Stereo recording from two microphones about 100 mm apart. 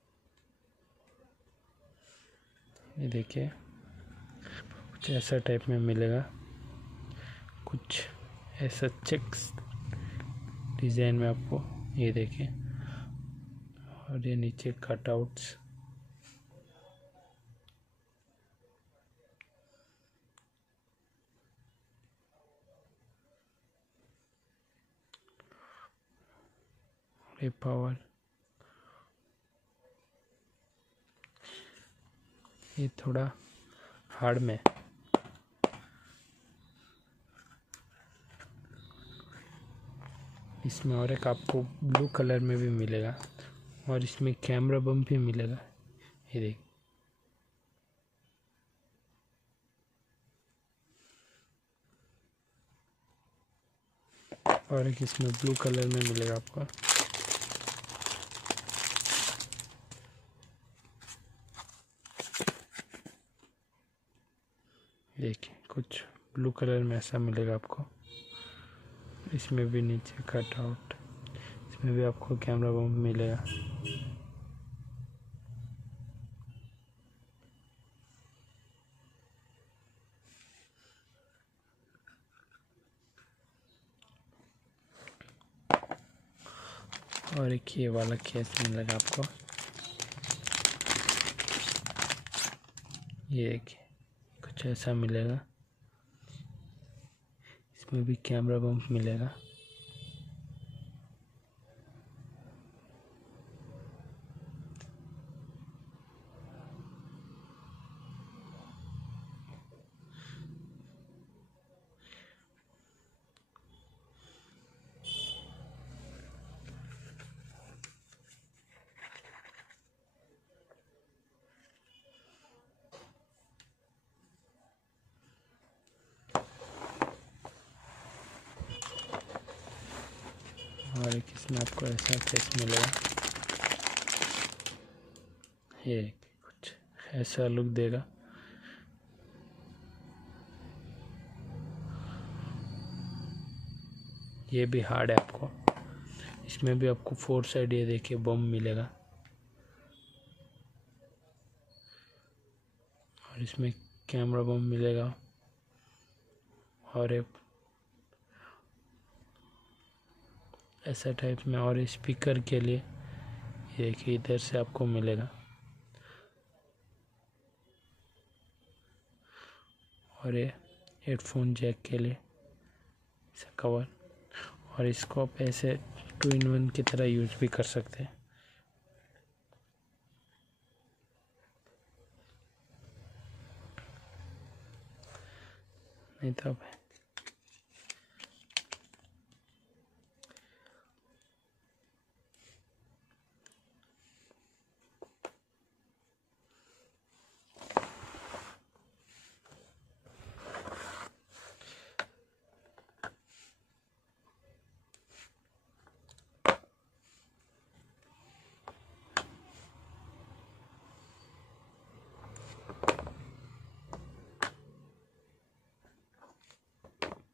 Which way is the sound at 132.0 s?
20° left (ahead or behind).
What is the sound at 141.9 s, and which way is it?
Vehicle, centre (ahead or behind).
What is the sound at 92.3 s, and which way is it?
Crumpling, 5° right (ahead or behind).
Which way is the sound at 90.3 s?
10° left (ahead or behind).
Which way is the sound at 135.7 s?
Centre (ahead or behind).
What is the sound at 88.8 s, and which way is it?
Speech, 10° left (ahead or behind).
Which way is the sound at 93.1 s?
Centre (ahead or behind).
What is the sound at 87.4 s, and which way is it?
Speech, centre (ahead or behind).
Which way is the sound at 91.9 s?
10° left (ahead or behind).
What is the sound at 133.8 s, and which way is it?
Crumpling, 15° left (ahead or behind).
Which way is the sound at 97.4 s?
20° left (ahead or behind).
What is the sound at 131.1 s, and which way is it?
Speech, centre (ahead or behind).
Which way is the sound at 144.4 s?
Centre (ahead or behind).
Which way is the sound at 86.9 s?
15° right (ahead or behind).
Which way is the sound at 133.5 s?
15° left (ahead or behind).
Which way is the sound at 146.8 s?
Centre (ahead or behind).